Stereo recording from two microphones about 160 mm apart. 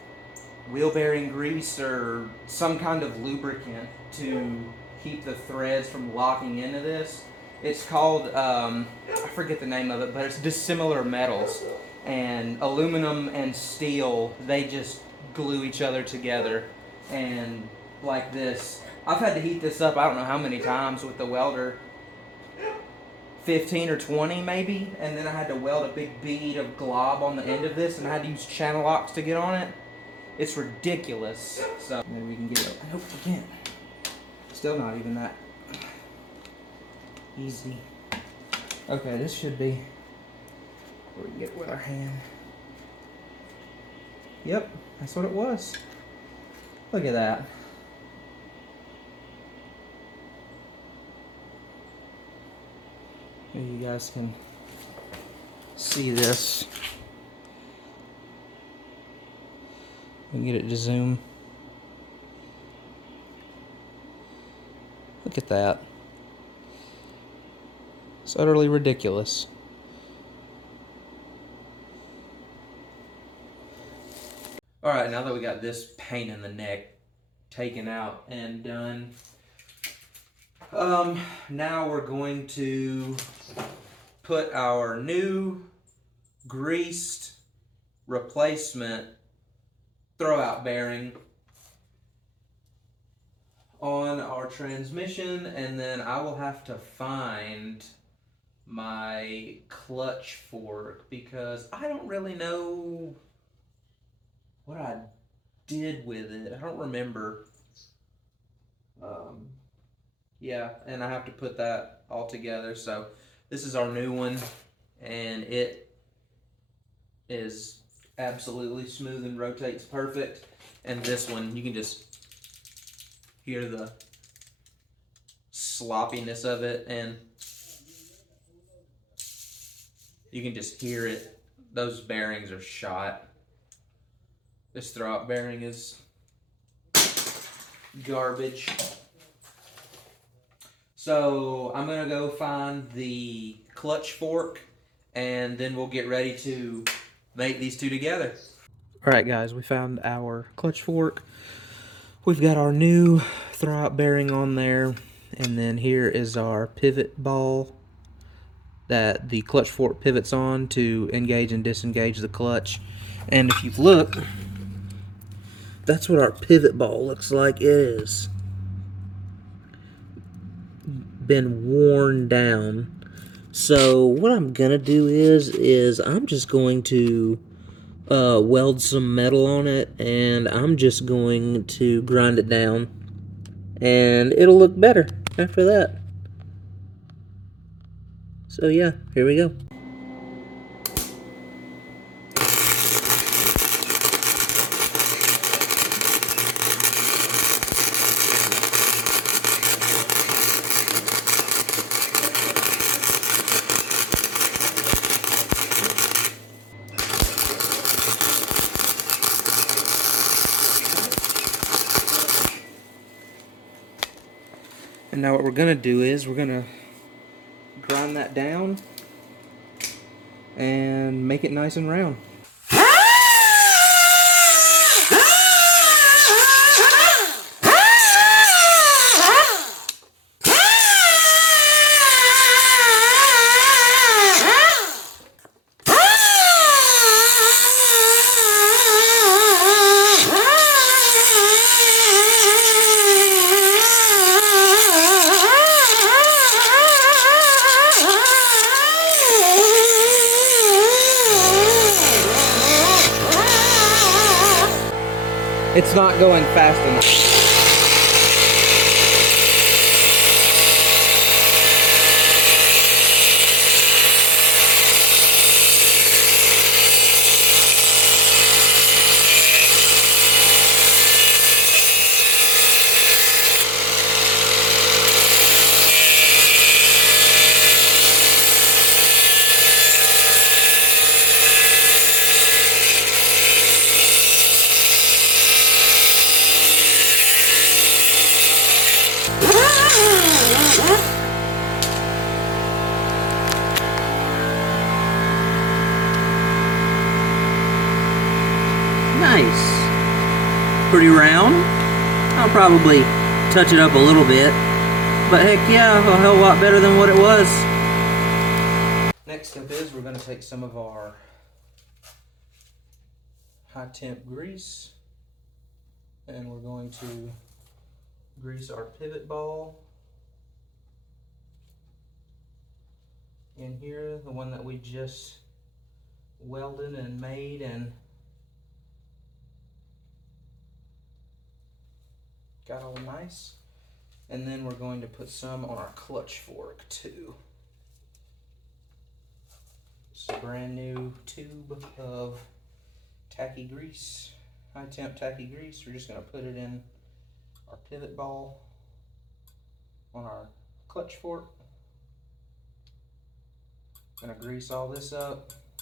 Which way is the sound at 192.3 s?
15° right (ahead or behind).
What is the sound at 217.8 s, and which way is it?
Speech, 60° right (ahead or behind).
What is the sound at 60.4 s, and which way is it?
Speech, 40° left (ahead or behind).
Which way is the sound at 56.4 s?
40° left (ahead or behind).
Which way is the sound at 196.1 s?
15° right (ahead or behind).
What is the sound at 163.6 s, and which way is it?
Speech, 45° right (ahead or behind).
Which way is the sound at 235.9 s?
5° right (ahead or behind).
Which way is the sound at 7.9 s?
10° right (ahead or behind).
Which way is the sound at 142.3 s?
5° right (ahead or behind).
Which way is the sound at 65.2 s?
35° left (ahead or behind).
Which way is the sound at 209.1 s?
20° right (ahead or behind).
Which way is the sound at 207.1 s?
15° right (ahead or behind).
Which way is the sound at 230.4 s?
10° right (ahead or behind).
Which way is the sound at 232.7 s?
5° right (ahead or behind).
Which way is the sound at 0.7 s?
15° right (ahead or behind).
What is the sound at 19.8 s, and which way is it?
Speech, 10° right (ahead or behind).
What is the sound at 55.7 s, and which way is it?
Typing, 30° left (ahead or behind).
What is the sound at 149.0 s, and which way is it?
Speech, 35° right (ahead or behind).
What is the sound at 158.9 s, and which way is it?
Speech, 35° right (ahead or behind).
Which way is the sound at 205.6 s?
20° right (ahead or behind).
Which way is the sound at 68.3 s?
30° left (ahead or behind).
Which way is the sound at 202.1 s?
15° right (ahead or behind).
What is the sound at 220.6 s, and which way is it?
Speech, 90° right.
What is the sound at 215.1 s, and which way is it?
Speech, 70° right (ahead or behind).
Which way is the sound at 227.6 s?
5° right (ahead or behind).